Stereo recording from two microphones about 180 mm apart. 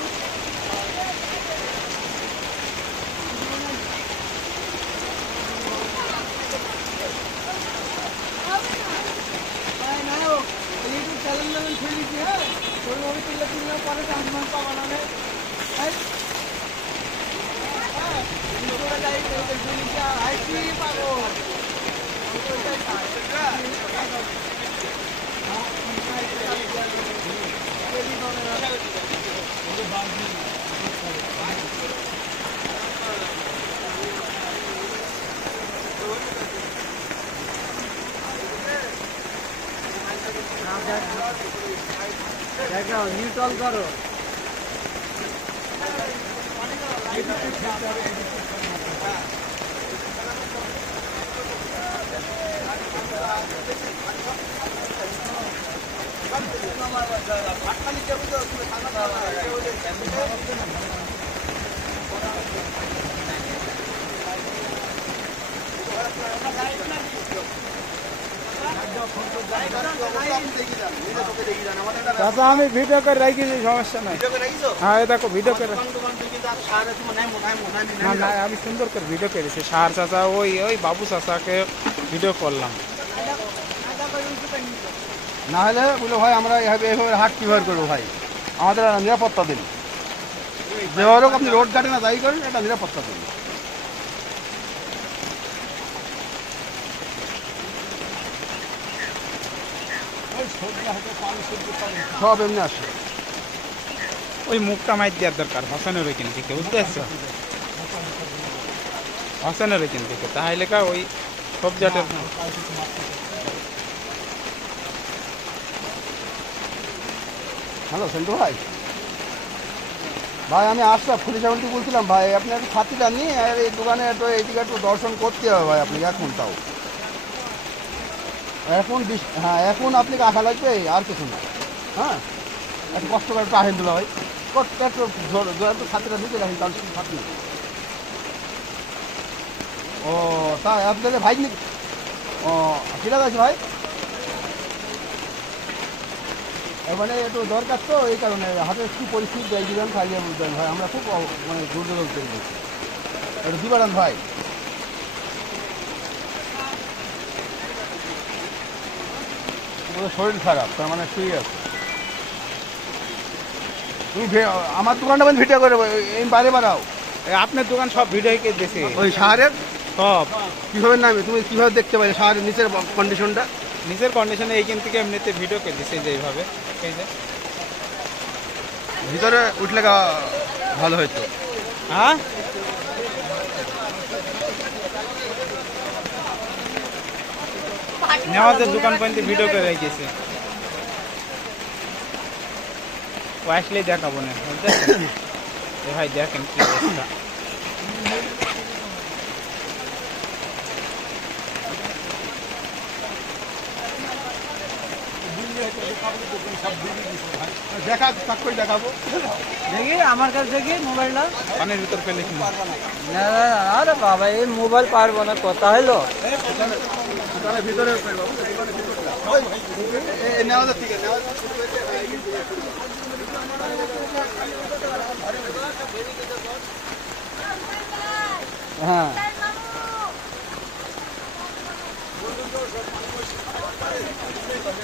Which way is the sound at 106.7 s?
5° right (ahead or behind).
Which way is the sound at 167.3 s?
5° right (ahead or behind).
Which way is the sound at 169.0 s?
20° right (ahead or behind).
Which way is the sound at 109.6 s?
Centre (ahead or behind).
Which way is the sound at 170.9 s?
20° right (ahead or behind).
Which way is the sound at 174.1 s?
Centre (ahead or behind).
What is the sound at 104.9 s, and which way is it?
Speech, centre (ahead or behind).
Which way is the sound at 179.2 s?
10° right (ahead or behind).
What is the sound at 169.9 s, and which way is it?
Speech, 10° right (ahead or behind).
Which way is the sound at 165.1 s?
15° right (ahead or behind).